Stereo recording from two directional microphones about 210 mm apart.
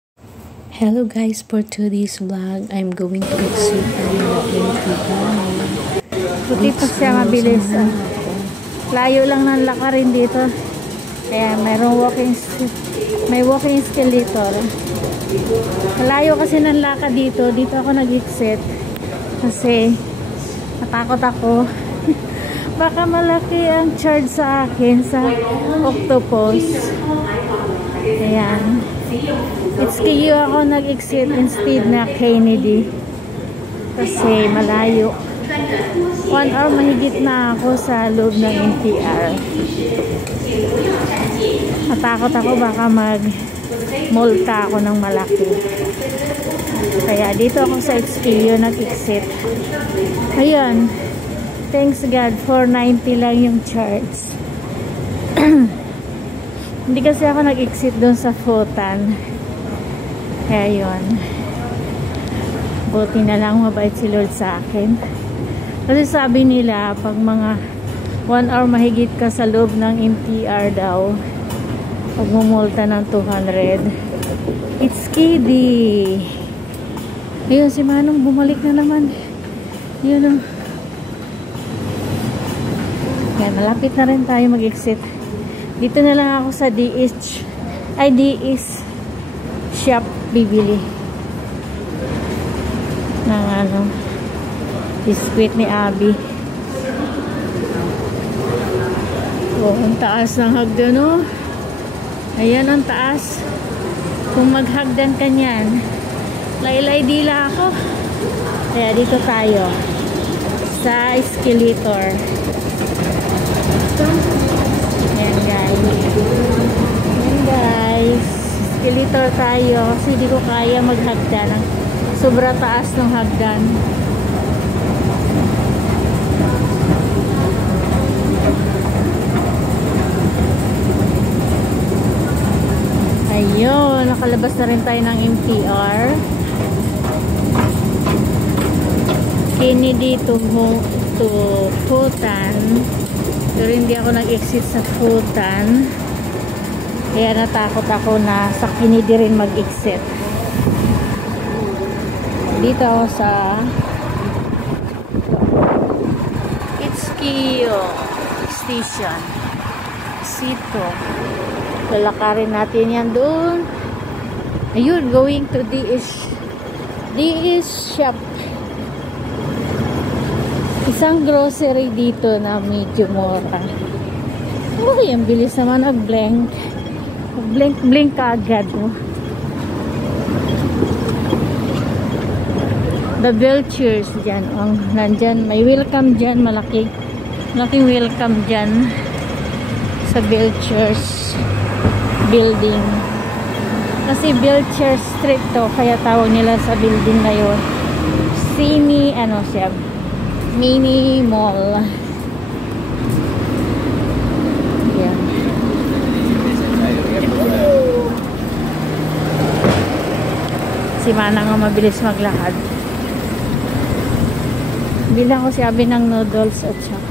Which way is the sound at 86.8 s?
15° left (ahead or behind).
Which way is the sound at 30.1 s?
20° left (ahead or behind).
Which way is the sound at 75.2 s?
10° left (ahead or behind).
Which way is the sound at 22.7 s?
15° left (ahead or behind).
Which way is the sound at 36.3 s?
15° left (ahead or behind).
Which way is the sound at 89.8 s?
10° left (ahead or behind).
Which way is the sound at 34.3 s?
5° left (ahead or behind).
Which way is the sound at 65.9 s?
15° left (ahead or behind).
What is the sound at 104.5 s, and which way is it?
Speech, 35° left (ahead or behind).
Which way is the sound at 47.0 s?
10° left (ahead or behind).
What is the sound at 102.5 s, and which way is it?
Speech, 30° left (ahead or behind).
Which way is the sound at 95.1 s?
5° left (ahead or behind).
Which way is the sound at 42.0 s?
15° left (ahead or behind).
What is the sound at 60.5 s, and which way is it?
Speech, 5° left (ahead or behind).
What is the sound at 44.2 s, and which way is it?
A woman's voice, 10° left (ahead or behind).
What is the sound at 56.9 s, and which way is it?
A woman's voice, 5° left (ahead or behind).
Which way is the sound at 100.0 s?
25° left (ahead or behind).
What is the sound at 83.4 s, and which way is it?
A woman's voice, 20° left (ahead or behind).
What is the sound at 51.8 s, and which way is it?
A woman's voice, 15° left (ahead or behind).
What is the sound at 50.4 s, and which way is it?
A woman's voice, 15° left (ahead or behind).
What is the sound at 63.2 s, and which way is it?
A woman's voice, 10° left (ahead or behind).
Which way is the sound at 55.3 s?
5° left (ahead or behind).